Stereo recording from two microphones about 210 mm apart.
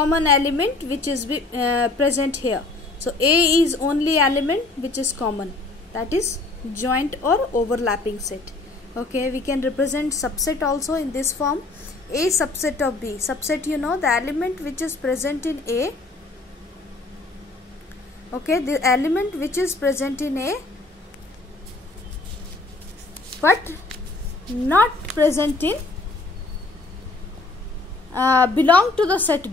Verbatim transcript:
common element which is be, uh, present here. So A is only element which is common, that is joint or overlapping set. Okay, we can represent subset also in this form. A subset of B. Subset, you know, the element which is present in A. Okay, the element which is present in A but not present in uh, belong to the set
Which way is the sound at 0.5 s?
90° left.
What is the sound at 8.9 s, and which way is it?
A woman's voice, 15° left (ahead or behind).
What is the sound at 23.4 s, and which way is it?
A woman's voice, 10° left (ahead or behind).